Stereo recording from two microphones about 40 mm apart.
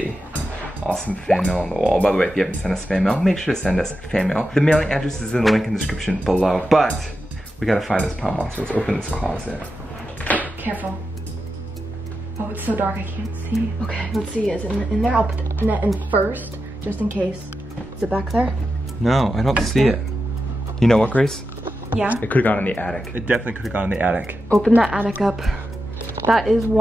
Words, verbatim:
Awesome fan mail on the wall. By the way, if you haven't sent us fan mail, make sure to send us fan mail. The mailing address is in the link in the description below. But we gotta find this pond monster. Let's open this closet. Careful. Oh, it's so dark I can't see. Okay, let's see. Is it in there? I'll put the net in first, just in case. Is it back there? No, I don't see it. You know what, Grace? Yeah? It could have gone in the attic. It definitely could have gone in the attic. Open that attic up. That is one.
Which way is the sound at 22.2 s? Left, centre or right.
Left.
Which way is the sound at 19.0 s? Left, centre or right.
Centre.